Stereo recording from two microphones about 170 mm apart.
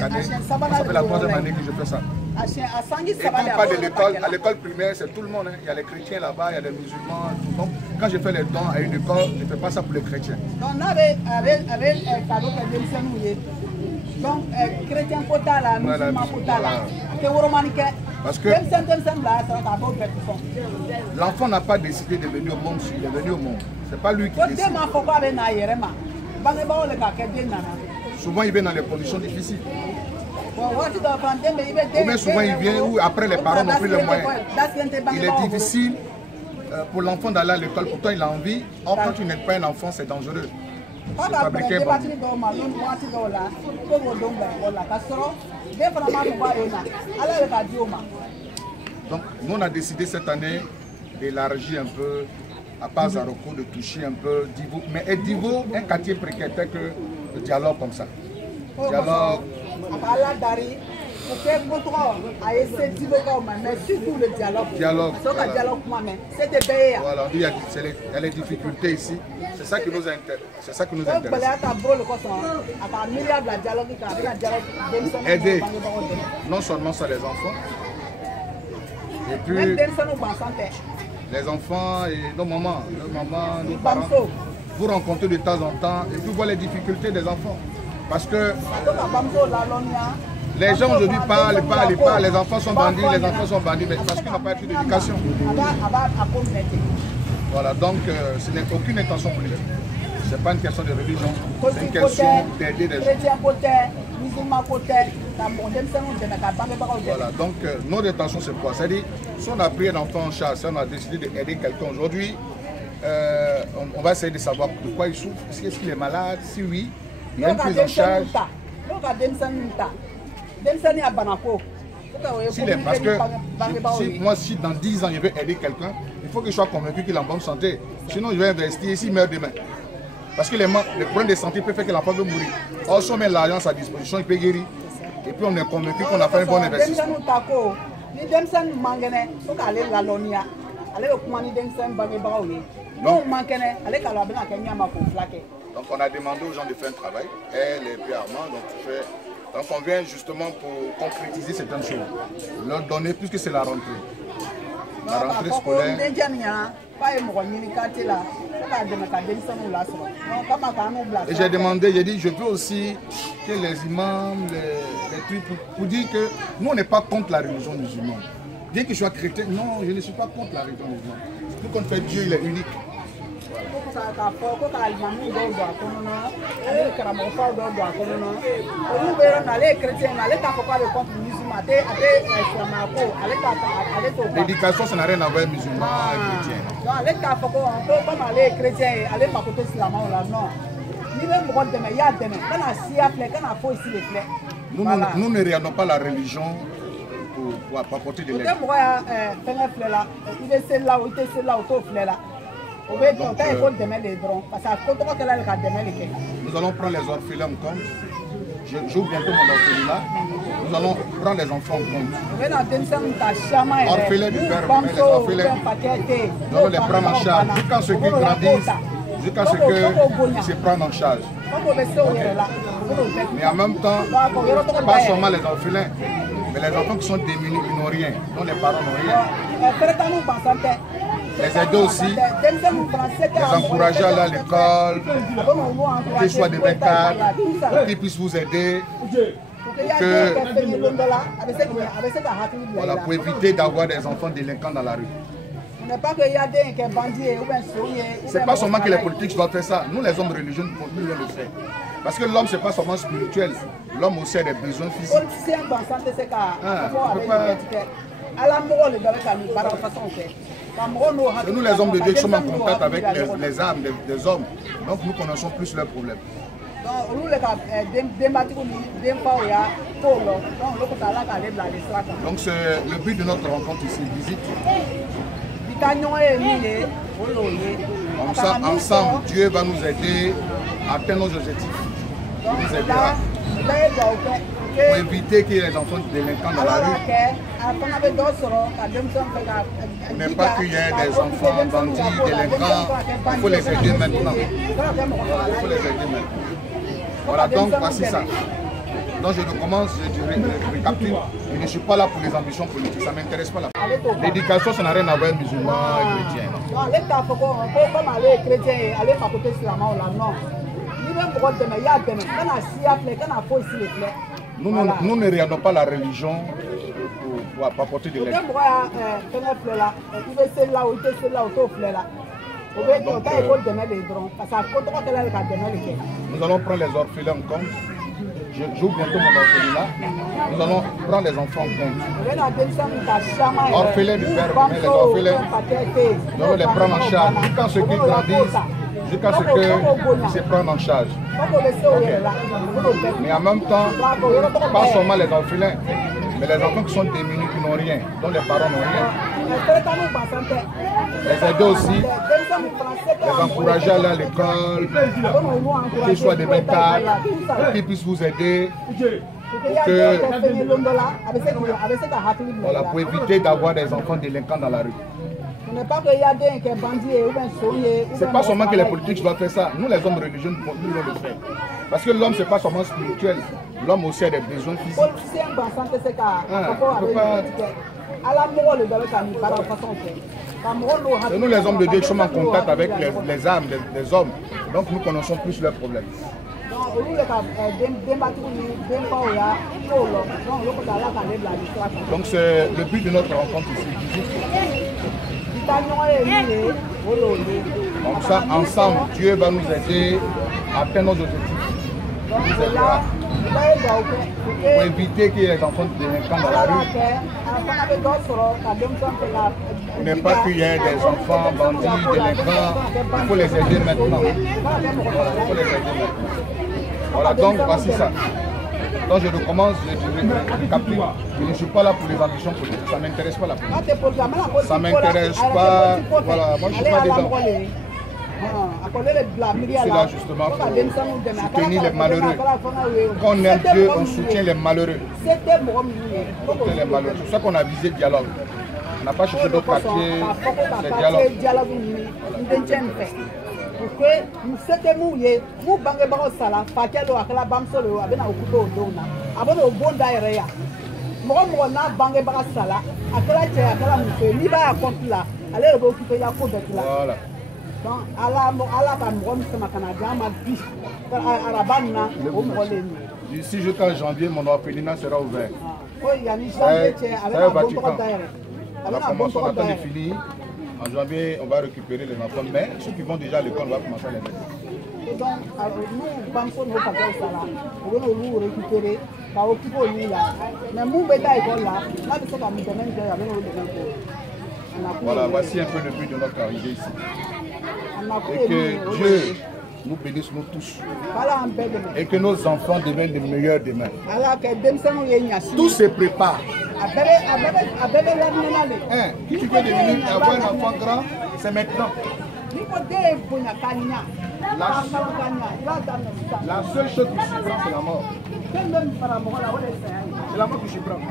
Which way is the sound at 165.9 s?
Centre (ahead or behind).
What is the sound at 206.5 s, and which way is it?
A man's voice, 5° right (ahead or behind).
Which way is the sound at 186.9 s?
10° left (ahead or behind).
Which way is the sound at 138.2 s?
20° left (ahead or behind).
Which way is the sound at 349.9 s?
10° left (ahead or behind).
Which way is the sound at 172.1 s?
20° right (ahead or behind).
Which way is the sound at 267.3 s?
15° left (ahead or behind).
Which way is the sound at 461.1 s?
15° left (ahead or behind).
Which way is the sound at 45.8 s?
20° left (ahead or behind).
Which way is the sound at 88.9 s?
10° left (ahead or behind).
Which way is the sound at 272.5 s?
10° right (ahead or behind).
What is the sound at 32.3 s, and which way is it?
A man's voice, 5° right (ahead or behind).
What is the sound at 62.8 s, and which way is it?
A woman's voice, 20° left (ahead or behind).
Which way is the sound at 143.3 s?
10° left (ahead or behind).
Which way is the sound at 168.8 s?
60° right (ahead or behind).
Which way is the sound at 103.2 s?
15° left (ahead or behind).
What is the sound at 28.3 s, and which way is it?
A man's voice, 10° right (ahead or behind).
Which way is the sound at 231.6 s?
5° right (ahead or behind).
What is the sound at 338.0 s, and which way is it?
A child's voice, 15° left (ahead or behind).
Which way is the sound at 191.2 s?
15° left (ahead or behind).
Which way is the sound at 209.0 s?
5° right (ahead or behind).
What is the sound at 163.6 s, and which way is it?
Speech, centre (ahead or behind).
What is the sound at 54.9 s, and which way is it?
Speech, 5° right (ahead or behind).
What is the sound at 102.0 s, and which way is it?
Speech, 5° right (ahead or behind).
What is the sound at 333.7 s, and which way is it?
Speech, centre (ahead or behind).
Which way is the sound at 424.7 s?
5° right (ahead or behind).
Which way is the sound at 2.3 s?
15° left (ahead or behind).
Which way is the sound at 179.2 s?
10° left (ahead or behind).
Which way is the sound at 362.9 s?
Centre (ahead or behind).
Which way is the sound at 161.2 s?
Centre (ahead or behind).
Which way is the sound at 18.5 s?
10° left (ahead or behind).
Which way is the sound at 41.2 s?
20° left (ahead or behind).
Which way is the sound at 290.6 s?
5° right (ahead or behind).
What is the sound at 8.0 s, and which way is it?
Speech, 10° right (ahead or behind).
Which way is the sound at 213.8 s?
5° right (ahead or behind).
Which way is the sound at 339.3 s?
5° left (ahead or behind).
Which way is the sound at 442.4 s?
10° left (ahead or behind).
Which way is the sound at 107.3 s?
5° right (ahead or behind).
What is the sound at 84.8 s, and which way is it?
A man's voice, 5° right (ahead or behind).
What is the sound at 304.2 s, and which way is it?
Speech, centre (ahead or behind).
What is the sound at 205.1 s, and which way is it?
Speech, 15° left (ahead or behind).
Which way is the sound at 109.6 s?
10° right (ahead or behind).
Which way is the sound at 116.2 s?
Centre (ahead or behind).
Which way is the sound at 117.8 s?
Centre (ahead or behind).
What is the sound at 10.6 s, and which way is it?
Speech, 15° left (ahead or behind).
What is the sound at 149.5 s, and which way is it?
A man's voice, centre (ahead or behind).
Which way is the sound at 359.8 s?
Centre (ahead or behind).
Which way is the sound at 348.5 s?
10° left (ahead or behind).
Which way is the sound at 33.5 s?
15° left (ahead or behind).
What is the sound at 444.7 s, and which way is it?
Speech, 15° left (ahead or behind).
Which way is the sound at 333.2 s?
15° left (ahead or behind).